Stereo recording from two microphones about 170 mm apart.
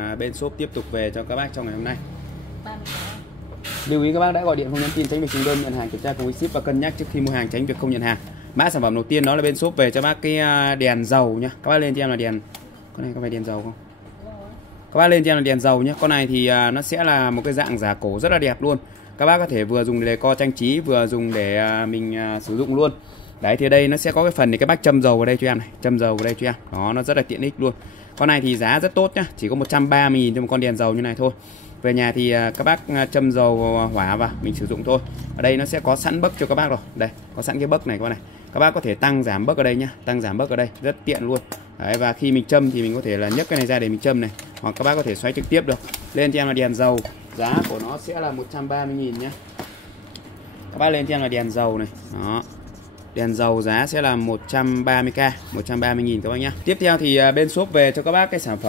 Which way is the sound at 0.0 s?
55° left (ahead or behind).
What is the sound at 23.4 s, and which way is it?
Speech, 45° left (ahead or behind).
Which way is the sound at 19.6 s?
55° left (ahead or behind).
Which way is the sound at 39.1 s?
50° left (ahead or behind).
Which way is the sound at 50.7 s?
45° left (ahead or behind).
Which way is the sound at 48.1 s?
50° left (ahead or behind).